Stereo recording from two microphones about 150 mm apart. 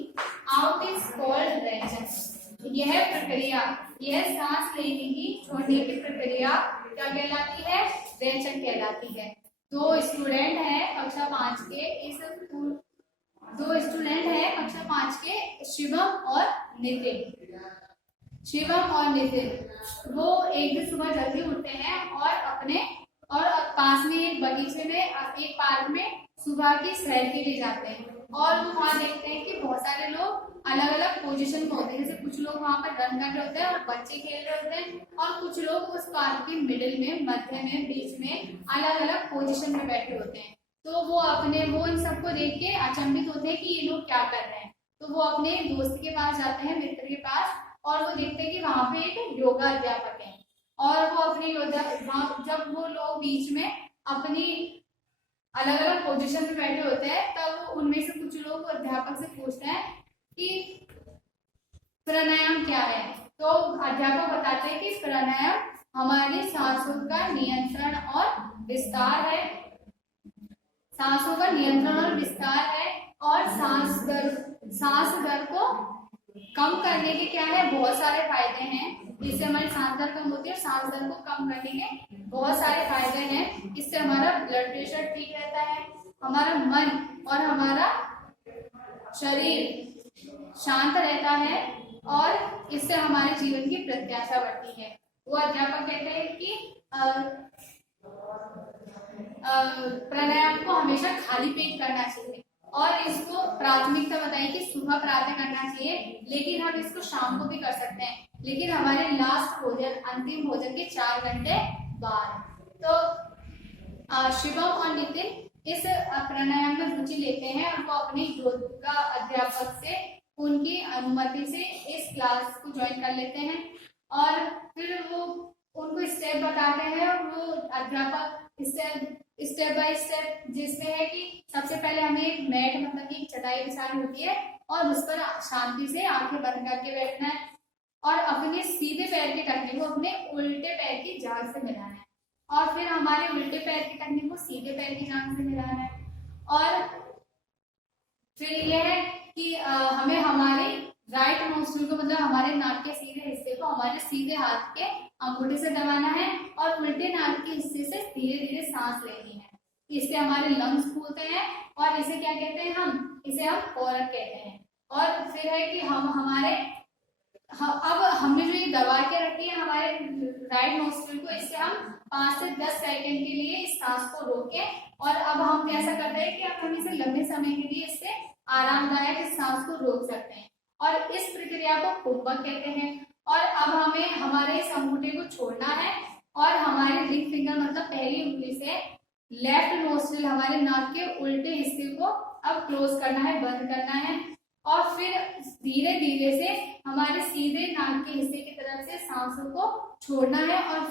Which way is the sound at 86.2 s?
20° left (ahead or behind).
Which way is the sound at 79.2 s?
25° left (ahead or behind).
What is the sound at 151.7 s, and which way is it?
A woman's voice, 25° left (ahead or behind).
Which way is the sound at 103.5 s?
20° left (ahead or behind).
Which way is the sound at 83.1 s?
20° left (ahead or behind).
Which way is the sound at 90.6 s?
20° left (ahead or behind).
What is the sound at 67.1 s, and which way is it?
Hands, 20° left (ahead or behind).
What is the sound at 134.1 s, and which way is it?
A woman's voice, 20° left (ahead or behind).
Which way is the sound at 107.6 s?
25° left (ahead or behind).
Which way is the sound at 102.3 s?
20° left (ahead or behind).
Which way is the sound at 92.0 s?
20° left (ahead or behind).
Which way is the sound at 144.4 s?
20° left (ahead or behind).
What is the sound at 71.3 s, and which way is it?
A woman's voice, 25° left (ahead or behind).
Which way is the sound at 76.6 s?
25° left (ahead or behind).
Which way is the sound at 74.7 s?
20° left (ahead or behind).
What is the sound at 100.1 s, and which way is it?
A woman's voice, 20° left (ahead or behind).